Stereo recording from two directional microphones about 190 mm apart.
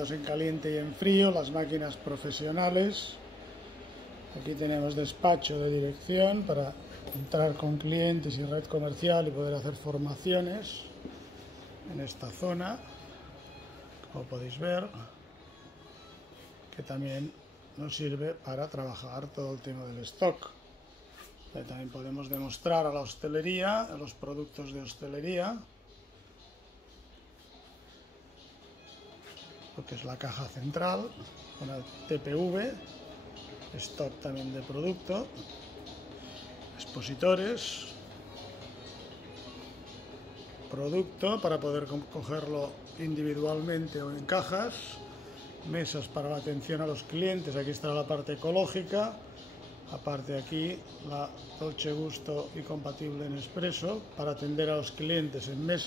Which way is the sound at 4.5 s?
25° right (ahead or behind).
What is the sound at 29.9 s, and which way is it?
Speech, 15° right (ahead or behind).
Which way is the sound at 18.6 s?
15° right (ahead or behind).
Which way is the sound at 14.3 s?
15° right (ahead or behind).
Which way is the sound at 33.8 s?
15° right (ahead or behind).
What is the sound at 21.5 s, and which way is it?
Speech, 20° right (ahead or behind).